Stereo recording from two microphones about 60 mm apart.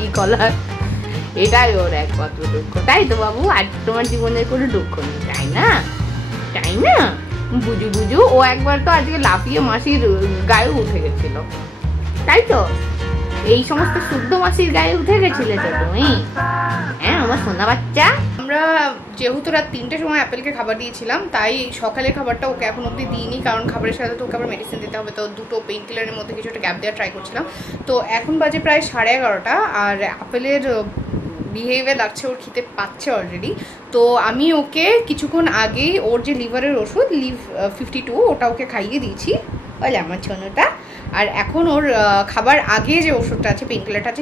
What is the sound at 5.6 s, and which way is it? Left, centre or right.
A woman's voice, left.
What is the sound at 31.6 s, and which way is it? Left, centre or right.
A woman's voice, left.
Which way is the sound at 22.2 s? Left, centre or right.
Centre.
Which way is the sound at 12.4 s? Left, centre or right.
Left.